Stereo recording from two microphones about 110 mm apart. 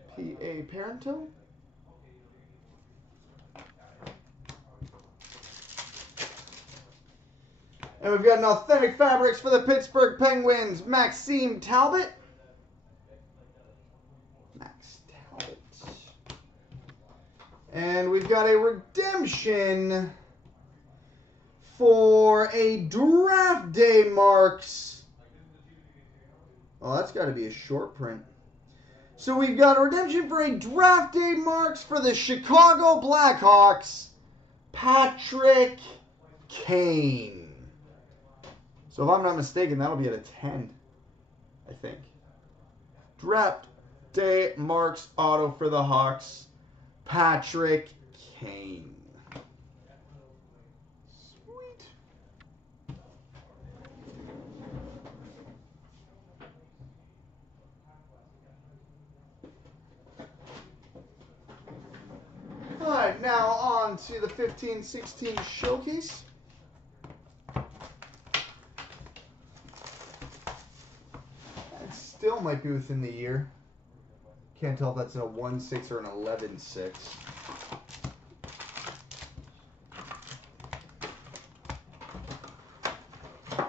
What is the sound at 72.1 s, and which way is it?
Speech, 25° right (ahead or behind).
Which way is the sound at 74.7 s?
15° right (ahead or behind).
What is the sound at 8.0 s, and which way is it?
Speech, 25° right (ahead or behind).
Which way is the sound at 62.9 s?
40° right (ahead or behind).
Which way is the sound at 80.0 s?
15° right (ahead or behind).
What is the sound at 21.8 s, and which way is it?
Speech, 30° right (ahead or behind).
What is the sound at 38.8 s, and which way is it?
Speech, 45° right (ahead or behind).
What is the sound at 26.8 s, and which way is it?
A woman's voice, 30° right (ahead or behind).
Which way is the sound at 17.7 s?
30° right (ahead or behind).